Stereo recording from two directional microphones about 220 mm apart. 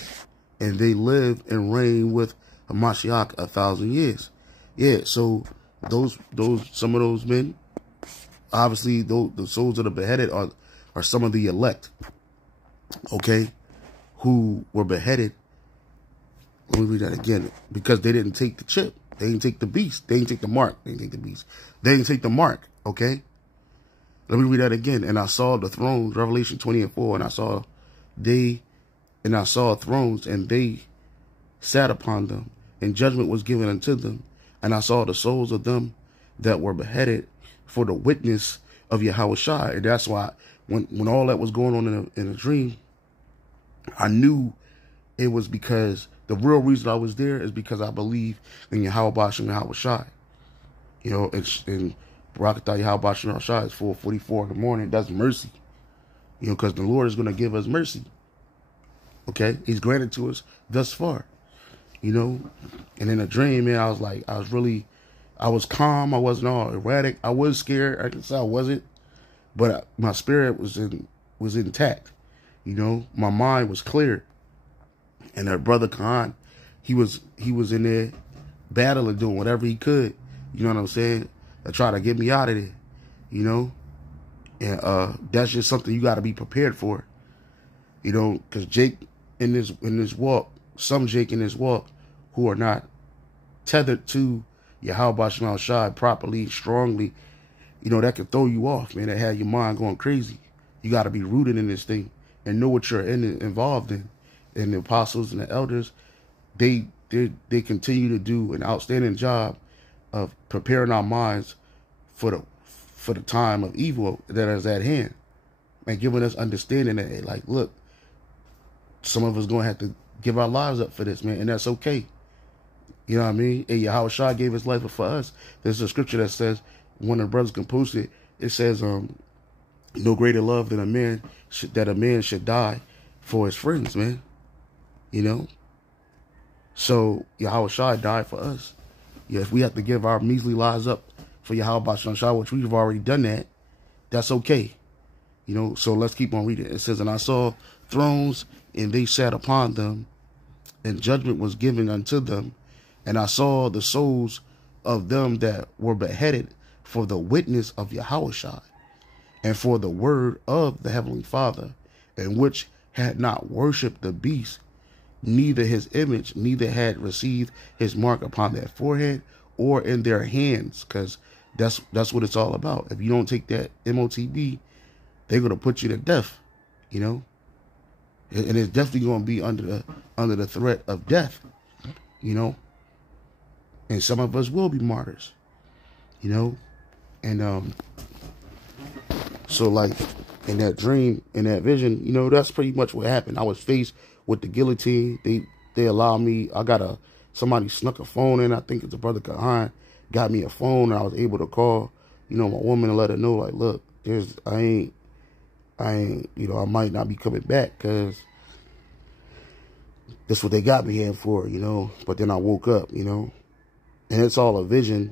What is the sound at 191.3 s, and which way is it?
A man's voice, 10° left (ahead or behind).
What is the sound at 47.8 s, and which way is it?
Speech, centre (ahead or behind).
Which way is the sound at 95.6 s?
5° left (ahead or behind).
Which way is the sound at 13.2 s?
15° left (ahead or behind).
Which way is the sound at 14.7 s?
10° left (ahead or behind).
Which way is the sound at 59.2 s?
5° left (ahead or behind).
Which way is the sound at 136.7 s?
5° left (ahead or behind).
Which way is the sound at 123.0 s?
5° left (ahead or behind).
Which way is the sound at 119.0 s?
5° left (ahead or behind).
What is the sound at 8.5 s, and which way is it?
Speech, 15° left (ahead or behind).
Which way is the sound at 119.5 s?
5° left (ahead or behind).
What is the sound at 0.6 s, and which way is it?
Speech, 10° left (ahead or behind).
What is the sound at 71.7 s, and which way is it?
Speech, 5° left (ahead or behind).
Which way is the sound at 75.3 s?
10° left (ahead or behind).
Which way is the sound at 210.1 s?
10° left (ahead or behind).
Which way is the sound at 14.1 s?
10° left (ahead or behind).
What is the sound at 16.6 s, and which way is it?
Speech, 15° left (ahead or behind).